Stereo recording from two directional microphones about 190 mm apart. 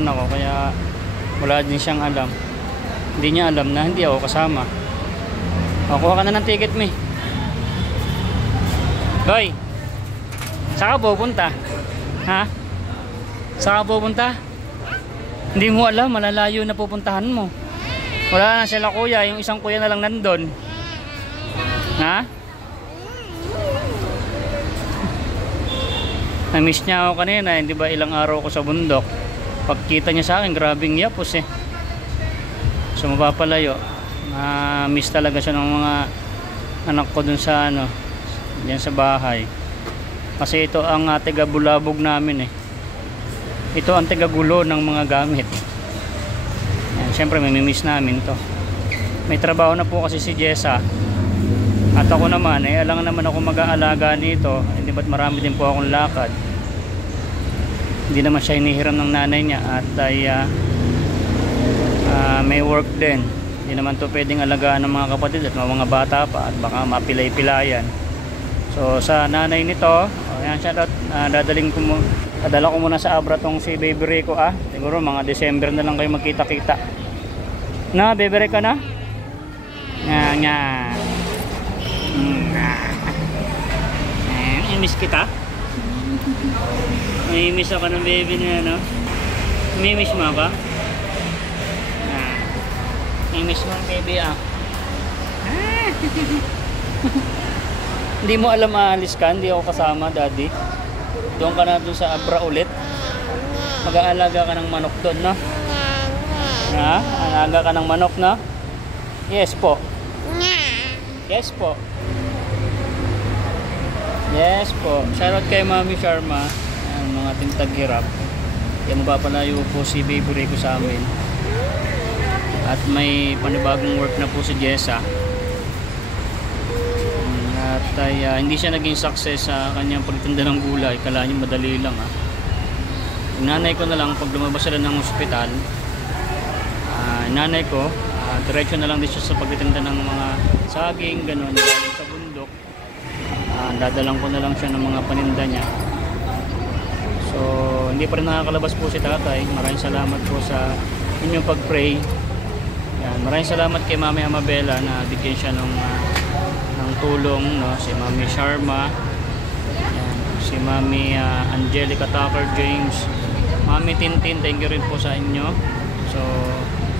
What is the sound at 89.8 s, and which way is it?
Speech, centre (ahead or behind).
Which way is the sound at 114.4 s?
15° right (ahead or behind).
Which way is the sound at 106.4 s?
5° left (ahead or behind).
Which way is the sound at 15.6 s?
5° left (ahead or behind).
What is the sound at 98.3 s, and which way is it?
Speech, 5° right (ahead or behind).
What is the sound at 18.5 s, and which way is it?
Speech, 15° left (ahead or behind).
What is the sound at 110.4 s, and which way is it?
Cat, 30° left (ahead or behind).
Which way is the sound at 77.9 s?
10° left (ahead or behind).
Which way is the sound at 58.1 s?
15° left (ahead or behind).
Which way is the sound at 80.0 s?
10° left (ahead or behind).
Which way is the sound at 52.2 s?
15° left (ahead or behind).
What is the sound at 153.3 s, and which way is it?
Speech, centre (ahead or behind).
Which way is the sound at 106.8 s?
5° right (ahead or behind).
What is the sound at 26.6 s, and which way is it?
Speech, 15° left (ahead or behind).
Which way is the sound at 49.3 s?
20° left (ahead or behind).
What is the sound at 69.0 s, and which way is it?
Speech, 15° left (ahead or behind).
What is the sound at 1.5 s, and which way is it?
Speech, 10° left (ahead or behind).